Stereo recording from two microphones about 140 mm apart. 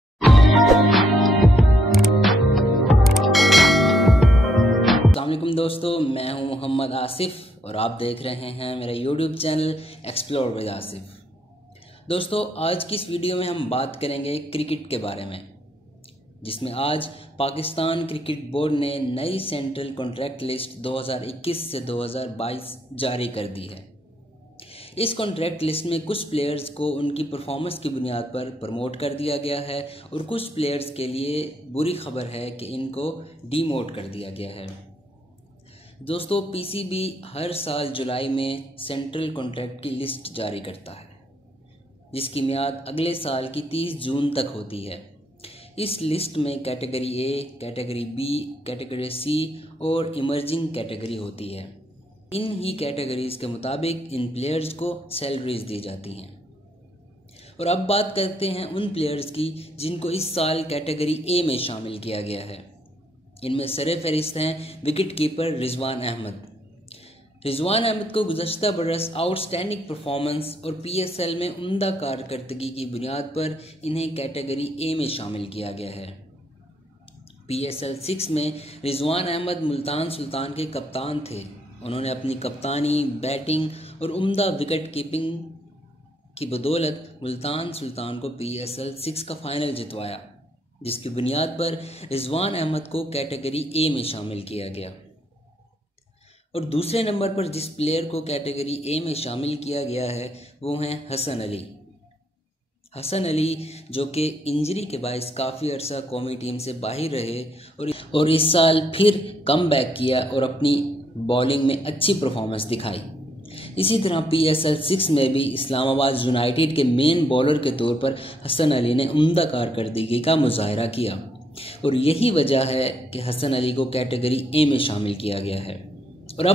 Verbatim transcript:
अस्सलामुअलैकुम दोस्तों, मैं हूं मोहम्मद आसिफ और आप देख रहे हैं मेरा YouTube channel explore with Asif. दोस्तों, आज की इस वीडियो में हम बात करेंगे क्रिकेट के बारे में, जिसमें आज पाकिस्तान क्रिकेट बोर्ड ने नई सेंट्रल कॉन्ट्रैक्ट लिस्ट दो हज़ार इक्कीस से दो हज़ार बाईस जारी कर दी है। इस कॉन्ट्रैक्ट लिस्ट में कुछ प्लेयर्स को उनकी परफॉर्मेंस की बुनियाद पर प्रमोट कर दिया गया है और कुछ प्लेयर्स के लिए बुरी खबर है कि इनको डीमोट कर दिया गया है। दोस्तों, पीसीबी हर साल जुलाई में सेंट्रल कॉन्ट्रैक्ट की लिस्ट जारी करता है, जिसकी मियाद अगले साल की तीस जून तक होती है। इस लिस्ट में category A, category B, category C और इमर्जिंग कैटेगरी होती है। इन ही कैटेगरीज के मुताबिक इन प्लेयर्स को सैलरीज दी जाती हैं। और अब बात करते हैं उन प्लेयर्स की जिनको इस साल कैटेगरी ए में शामिल किया गया है। इनमें सरे फहरिस्त हैं विकेट कीपर रिजवान अहमद। रिजवान अहमद को गुज़श्ता बरस आउटस्टैंडिंग परफॉर्मेंस और पीएसएल में उम्दा कारकर्दगी की बुनियाद पर इन्हें कैटेगरी ए में शामिल किया गया है। पीएसएल सिक्स में रिजवान अहमद मुल्तान सुल्तान के कप्तान थे। उन्होंने अपनी कप्तानी, बैटिंग और उम्दा विकेट कीपिंग की बदौलत मुल्तान सुल्तान को पीएसएल सिक्स का फाइनल जितवाया, जिसकी बुनियाद पर रिजवान अहमद को कैटेगरी ए में शामिल किया गया। और दूसरे नंबर पर जिस प्लेयर को कैटेगरी ए में शामिल किया गया है वो हैं हसन अली। हसन अली जो कि इंजरी के बायस काफ़ी अरसा कौमी टीम से बाहर रहे और और इस साल फिर कम बैक किया और अपनी बॉलिंग में अच्छी परफॉर्मेंस दिखाई। इसी तरह पीएसएल सिक्स में भी इस्लामाबाद यूनाइटेड के मेन बॉलर के तौर पर हसन अली ने उम्दा कारकर्दगी का मुजाहरा किया और यही वजह है कि हसन अली को कैटेगरी ए में शामिल किया गया है।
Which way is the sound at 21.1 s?
45° left (ahead or behind).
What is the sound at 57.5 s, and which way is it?
Speech, 45° left (ahead or behind).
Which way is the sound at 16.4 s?
40° left (ahead or behind).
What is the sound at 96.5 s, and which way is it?
Speech, 45° left (ahead or behind).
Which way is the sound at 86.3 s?
45° left (ahead or behind).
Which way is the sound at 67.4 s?
45° left (ahead or behind).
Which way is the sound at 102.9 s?
45° left (ahead or behind).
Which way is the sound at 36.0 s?
40° left (ahead or behind).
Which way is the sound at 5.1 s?
40° left (ahead or behind).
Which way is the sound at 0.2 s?
Centre (ahead or behind).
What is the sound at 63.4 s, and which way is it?
Speech, 45° left (ahead or behind).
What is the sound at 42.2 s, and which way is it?
Speech, 45° left (ahead or behind).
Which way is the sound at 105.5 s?
45° left (ahead or behind).